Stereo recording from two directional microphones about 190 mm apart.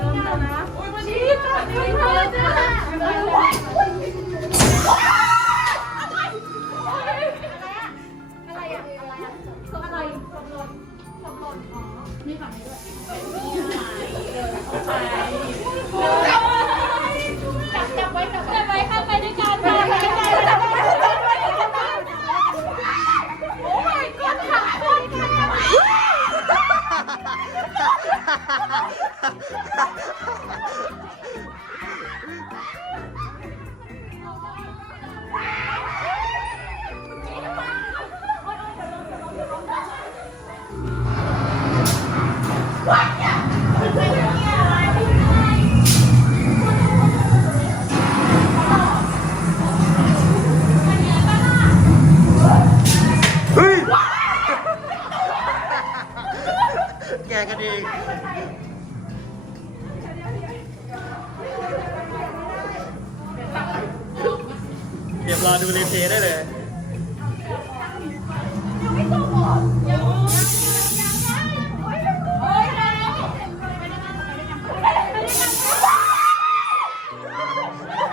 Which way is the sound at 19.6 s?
Centre (ahead or behind).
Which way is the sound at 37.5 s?
Centre (ahead or behind).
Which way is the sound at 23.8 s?
Centre (ahead or behind).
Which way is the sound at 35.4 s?
Centre (ahead or behind).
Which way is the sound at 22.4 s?
Centre (ahead or behind).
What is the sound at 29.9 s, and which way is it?
Snicker, 20° right (ahead or behind).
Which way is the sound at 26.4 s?
20° right (ahead or behind).